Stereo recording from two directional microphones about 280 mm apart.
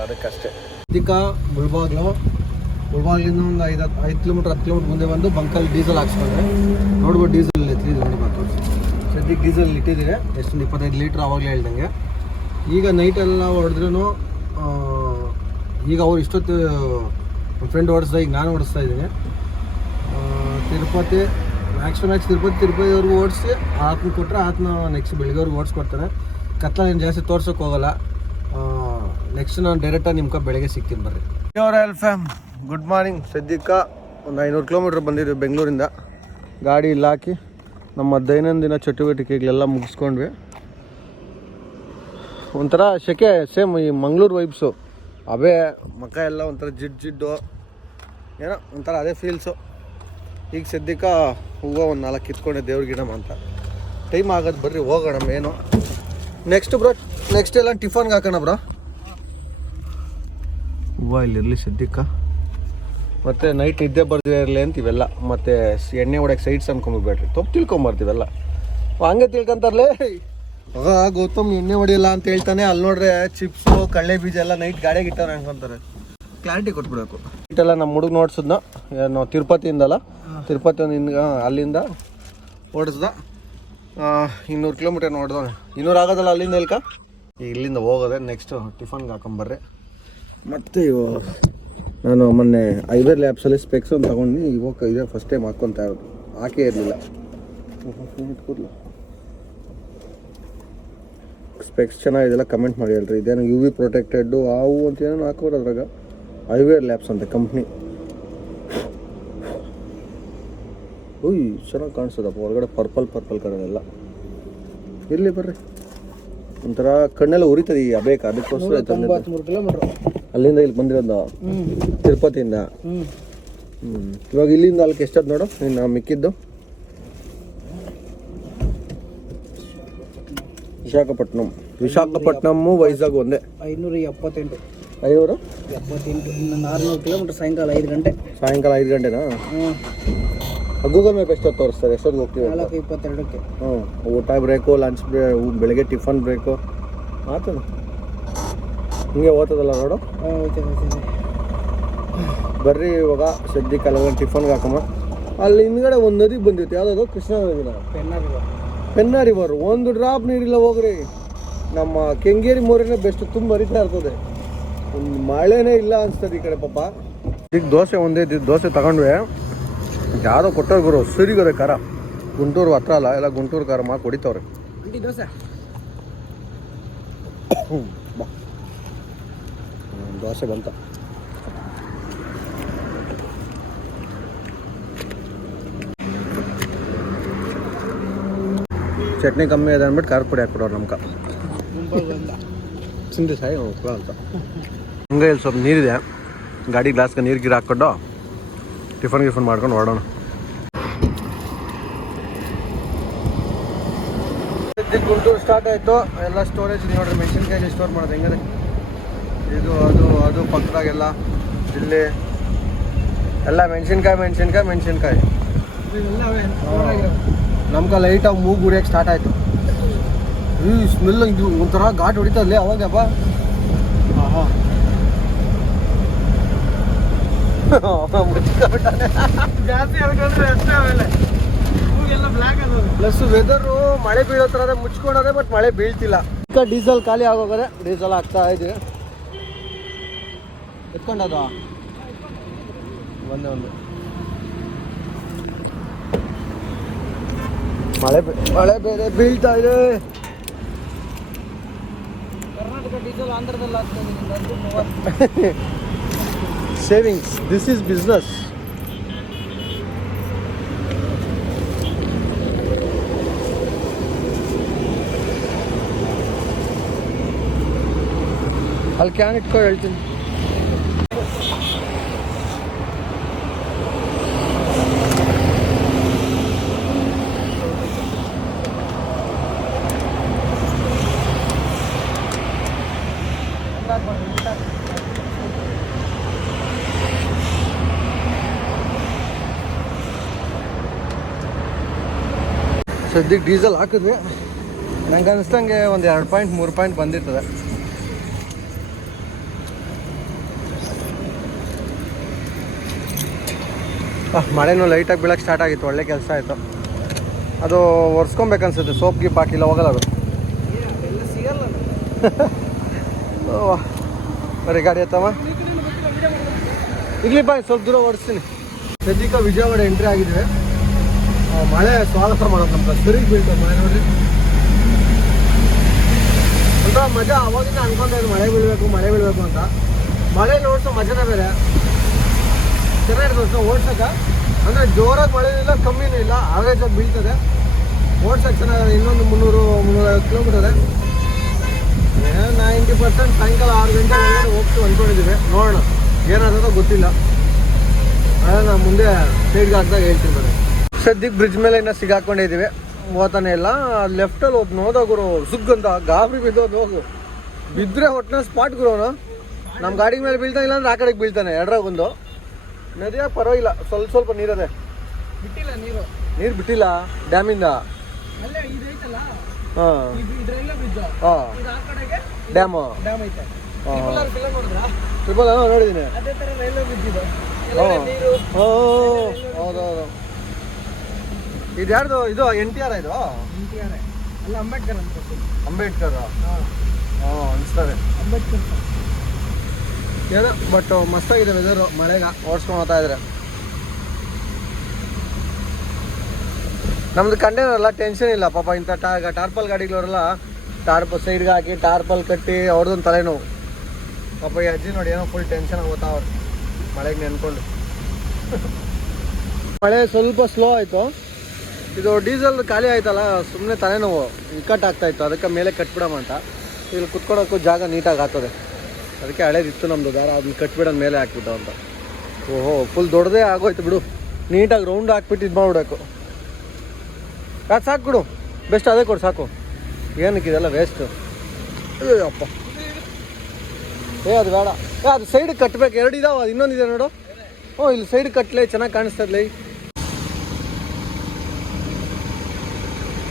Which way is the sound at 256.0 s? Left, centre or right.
Centre.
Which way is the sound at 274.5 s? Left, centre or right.
Centre.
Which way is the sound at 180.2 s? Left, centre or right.
Centre.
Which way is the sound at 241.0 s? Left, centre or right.
Left.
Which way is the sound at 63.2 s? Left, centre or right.
Centre.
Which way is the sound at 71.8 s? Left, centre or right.
Centre.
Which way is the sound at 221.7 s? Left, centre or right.
Centre.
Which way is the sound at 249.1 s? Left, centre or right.
Centre.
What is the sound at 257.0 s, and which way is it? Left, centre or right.
Speech, centre.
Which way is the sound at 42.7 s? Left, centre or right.
Centre.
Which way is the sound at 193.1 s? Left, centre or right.
Centre.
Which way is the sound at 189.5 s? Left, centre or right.
Right.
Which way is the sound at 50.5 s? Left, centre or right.
Centre.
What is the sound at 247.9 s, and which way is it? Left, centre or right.
Speech, centre.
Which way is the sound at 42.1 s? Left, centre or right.
Centre.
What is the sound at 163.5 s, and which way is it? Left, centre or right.
Speech, centre.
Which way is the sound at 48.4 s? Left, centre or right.
Centre.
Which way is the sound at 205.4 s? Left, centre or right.
Right.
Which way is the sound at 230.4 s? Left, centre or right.
Centre.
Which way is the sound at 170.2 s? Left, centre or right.
Centre.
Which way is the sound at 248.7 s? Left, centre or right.
Centre.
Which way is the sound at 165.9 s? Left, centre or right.
Centre.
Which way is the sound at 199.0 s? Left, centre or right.
Centre.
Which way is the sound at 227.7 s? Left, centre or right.
Centre.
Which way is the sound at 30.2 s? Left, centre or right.
Centre.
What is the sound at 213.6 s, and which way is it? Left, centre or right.
Speech, centre.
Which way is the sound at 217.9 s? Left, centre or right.
Centre.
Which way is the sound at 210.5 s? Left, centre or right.
Centre.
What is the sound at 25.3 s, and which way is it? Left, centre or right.
Speech, centre.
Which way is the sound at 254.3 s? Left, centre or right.
Centre.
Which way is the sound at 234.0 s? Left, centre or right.
Centre.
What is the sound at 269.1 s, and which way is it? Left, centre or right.
Speech, centre.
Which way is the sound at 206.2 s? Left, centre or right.
Centre.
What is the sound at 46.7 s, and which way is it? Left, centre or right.
Speech, centre.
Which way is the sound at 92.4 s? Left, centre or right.
Centre.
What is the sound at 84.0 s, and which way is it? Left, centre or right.
Speech, centre.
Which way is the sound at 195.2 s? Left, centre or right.
Centre.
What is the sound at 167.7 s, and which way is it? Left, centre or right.
Speech, centre.